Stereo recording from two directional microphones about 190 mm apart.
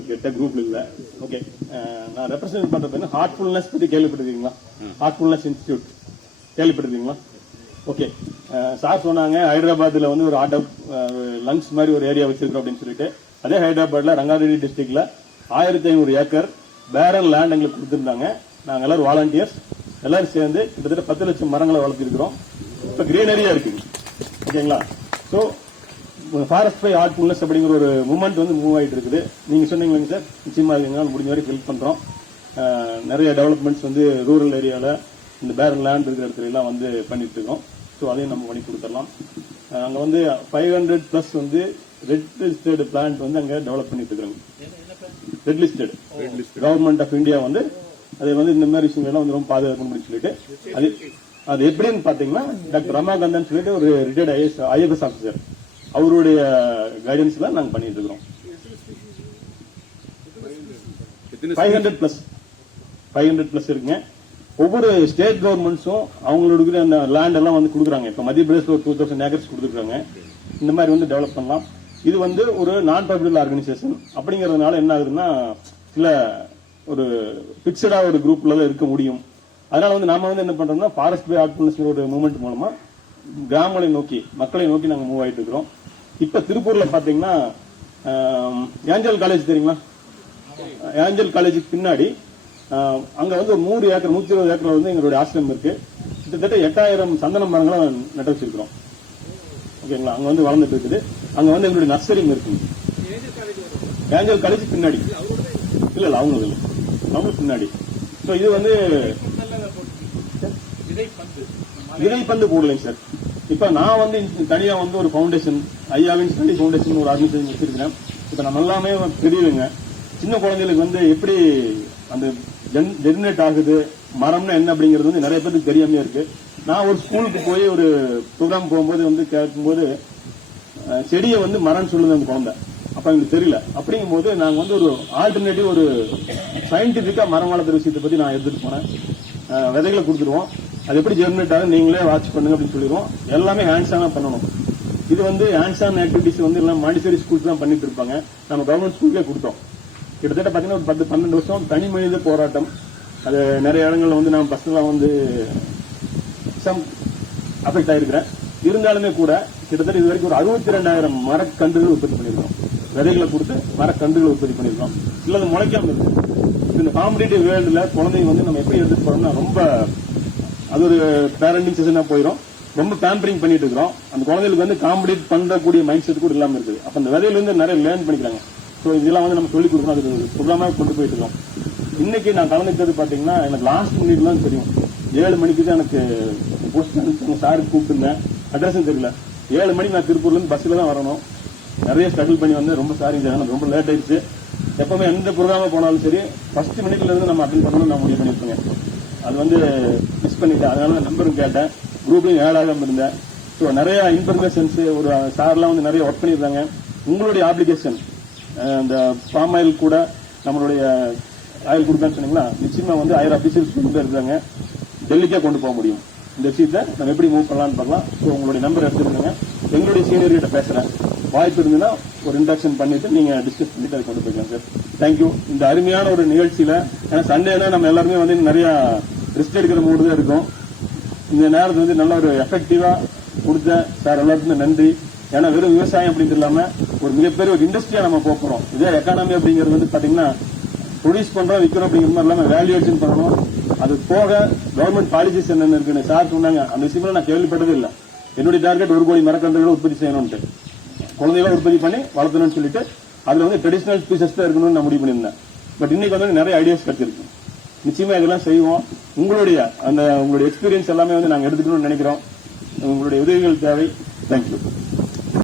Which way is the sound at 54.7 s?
20° right (ahead or behind).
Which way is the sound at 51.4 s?
20° right (ahead or behind).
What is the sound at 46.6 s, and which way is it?
Speech, 20° right (ahead or behind).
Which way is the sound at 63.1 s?
20° right (ahead or behind).